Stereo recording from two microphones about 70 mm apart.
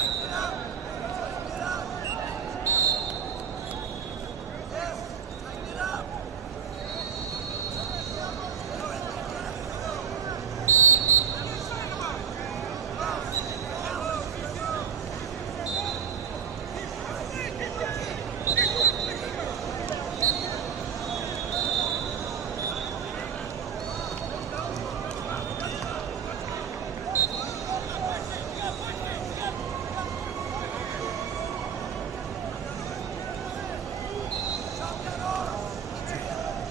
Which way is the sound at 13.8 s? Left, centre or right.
Centre.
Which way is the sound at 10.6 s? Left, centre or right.
Right.